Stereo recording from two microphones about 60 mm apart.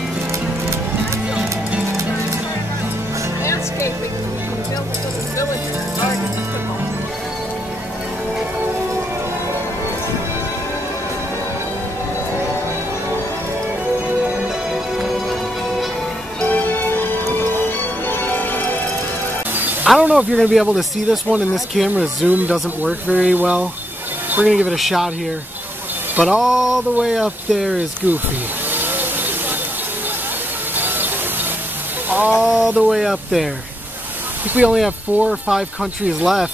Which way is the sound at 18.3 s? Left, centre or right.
Left.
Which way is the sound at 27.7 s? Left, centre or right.
Right.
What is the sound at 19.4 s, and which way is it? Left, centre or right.
Music, right.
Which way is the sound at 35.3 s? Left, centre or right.
Centre.